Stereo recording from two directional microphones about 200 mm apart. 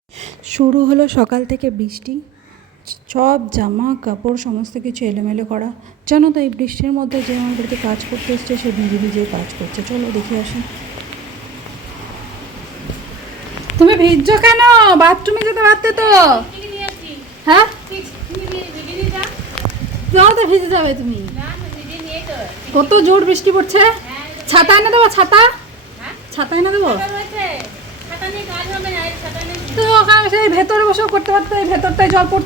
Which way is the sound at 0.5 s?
35° right (ahead or behind).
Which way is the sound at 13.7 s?
25° right (ahead or behind).